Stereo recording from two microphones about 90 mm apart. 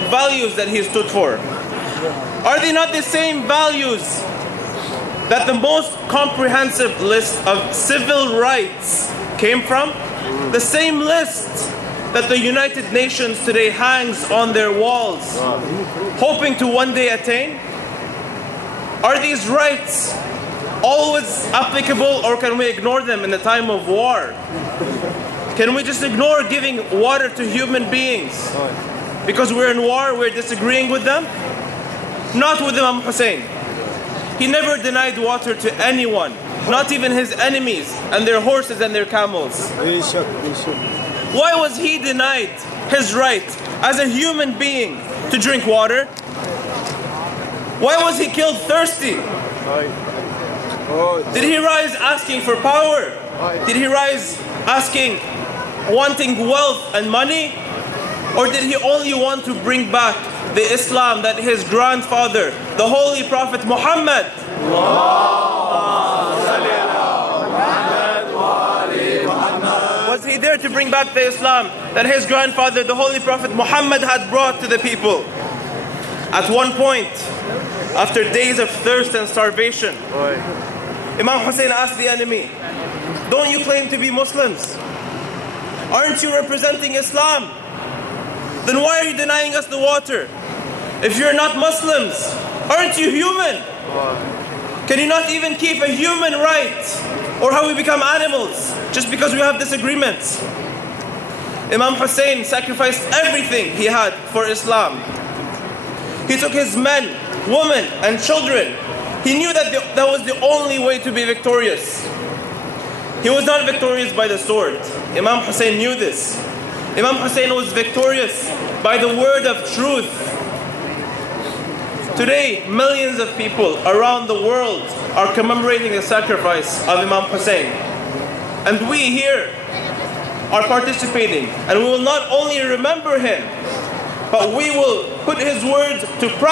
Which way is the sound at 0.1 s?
Centre (ahead or behind).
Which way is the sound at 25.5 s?
Centre (ahead or behind).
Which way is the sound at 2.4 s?
Centre (ahead or behind).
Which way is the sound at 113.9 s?
Centre (ahead or behind).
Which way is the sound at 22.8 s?
Centre (ahead or behind).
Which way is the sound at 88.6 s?
15° left (ahead or behind).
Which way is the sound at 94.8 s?
Centre (ahead or behind).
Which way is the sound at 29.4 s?
Centre (ahead or behind).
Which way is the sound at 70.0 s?
30° right (ahead or behind).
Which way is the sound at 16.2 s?
Centre (ahead or behind).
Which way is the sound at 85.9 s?
25° left (ahead or behind).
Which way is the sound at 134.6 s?
Centre (ahead or behind).